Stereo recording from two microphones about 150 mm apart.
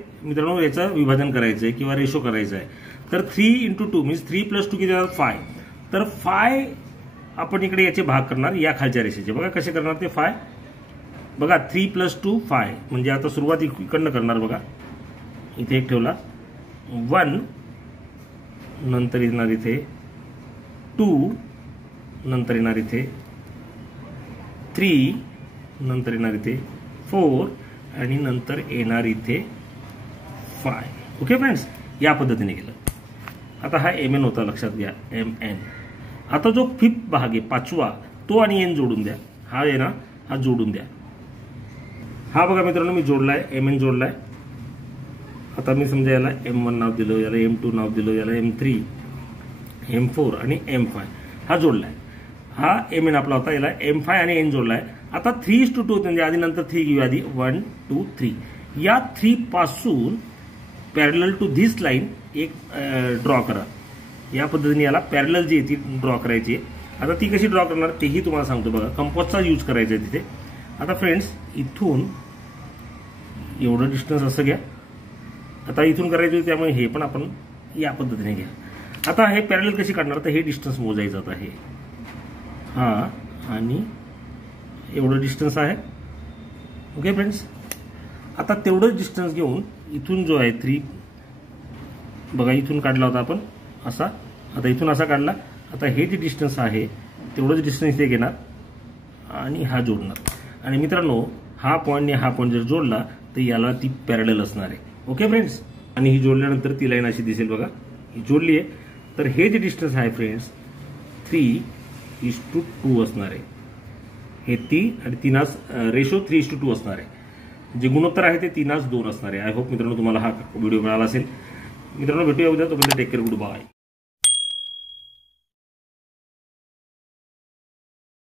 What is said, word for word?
मित्रांनो याचं विभाजन करायचं आहे किंवा रेशो करायचा आहे, तर three into two means three plus two किती फाय, तर फाय आपण इकडे याचे भाग करणार या खालच्या रेषेचे. बघा कसे करणार ते फाय, बघा थ्री प्लस टू फाय, म्हणजे आता सुरुवात इकडनं करणार. बघा इथे एक ठेवला वन, नंतर येणार इथे टू, नंतर येणार इथे थ्री, नंतर येणार इथे फोर आणि नंतर येणार इथे फाय. ओके फ्रेंड्स, या पद्धतीने केलं. आता हा एम एन होता, लक्षात घ्या एम एन. आता जो फिफ्थ भाग आहे पाचवा, तो आणि एन जोडून द्या. हा आहे ना, हा जोडून द्या. हा बघा मित्रांनो मी जोडलाय, एम एन जोडलाय. आता मी समजा याला एम वन नाव दिलं, याला एम टू नाव दिलं, याला एम थ्री, एम फोर आणि एम फाय हा जोडलाय. हा एम एन आपला होता, याला एम फाय आणि एन जोडलाय. आता थ्री इज टू टू म्हणजे आधी नंतर थ्री घेऊया. आधी वन टू थ्री. या थ्री पासून पॅरलल टू धिस लाईन एक ड्रॉ करा. या पद्धतीने याला पॅरलल जी आहे ती ड्रॉ करायची आहे. आता ती कशी ड्रॉ करणार तेही तुम्हाला सांगतो. बघा कंपासचा यूज करायचा आहे तिथे. आता फ्रेंड्स इथून एवढं डिस्टन्स असं घ्या. आता इथून करायचं होतं त्यामुळे हे पण आपण या पद्धतीने घ्या. आता हे पॅरलल कशी काढणार, तर हे डिस्टन्स मोजायचं. आता हे हा आणि एवढं डिस्टन्स आहे. ओके फ्रेंड्स, आता तेवढंच डिस्टन्स घेऊन इथून जो आहे थ्री, बघा इथून काढला होता आपण असा, आता इथून असा काढला. आता हे जे डिस्टन्स आहे तेवढंच डिस्टन्स इथे घेणार आणि हा जोडणार. आणि मित्रांनो हा पॉईंटने हा पॉईंट जर जोडला तर याला ती पॅरलल असणार आहे. ओके फ्रेंड्स, आणि ही जोडल्यानंतर ती लाईन अशी दिसेल. बघा ही जोडली आहे. तर हे जे डिस्टन्स आहे friends three is to to असणार आहे. हे तीन आणि तीनास ratio three is to to असणार आहे. जे गुणोत्तर आहे ते तीनास दोन असणार आहे. आय होप मित्रांनो तुम्हाला हा व्हिडिओ मिळाला असेल. मित्रांनो भेटूया उद्या. तोपर्यंत टेक केअर, गुड बाय.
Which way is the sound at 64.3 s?
10° right (ahead or behind).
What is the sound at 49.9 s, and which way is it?
A man's voice, 10° right (ahead or behind).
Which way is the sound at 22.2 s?
5° right (ahead or behind).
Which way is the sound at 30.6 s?
5° right (ahead or behind).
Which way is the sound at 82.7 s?
5° right (ahead or behind).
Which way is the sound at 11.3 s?
Centre (ahead or behind).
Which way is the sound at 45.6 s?
10° right (ahead or behind).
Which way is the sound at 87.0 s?
5° right (ahead or behind).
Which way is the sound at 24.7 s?
10° right (ahead or behind).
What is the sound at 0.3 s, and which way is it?
A man's voice, centre (ahead or behind).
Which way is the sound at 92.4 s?
10° right (ahead or behind).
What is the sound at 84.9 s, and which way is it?
A man's voice, 5° right (ahead or behind).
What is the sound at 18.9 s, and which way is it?
A man's voice, 5° right (ahead or behind).